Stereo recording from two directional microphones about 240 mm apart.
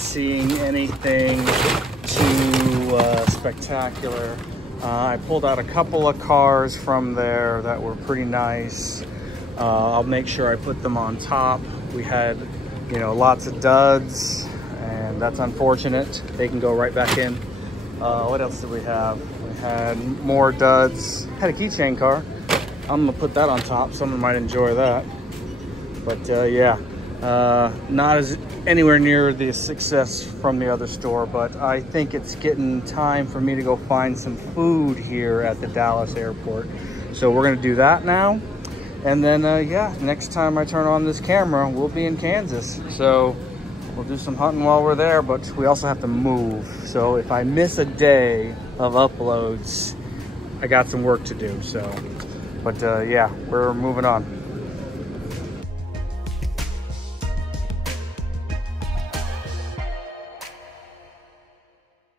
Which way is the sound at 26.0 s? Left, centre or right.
Right.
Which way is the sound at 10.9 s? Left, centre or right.
Centre.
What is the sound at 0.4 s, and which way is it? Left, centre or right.
Speech, centre.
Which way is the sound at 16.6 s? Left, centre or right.
Centre.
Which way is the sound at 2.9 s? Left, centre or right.
Right.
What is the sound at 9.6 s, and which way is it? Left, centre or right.
Speech, right.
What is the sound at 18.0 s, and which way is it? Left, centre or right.
Speech, right.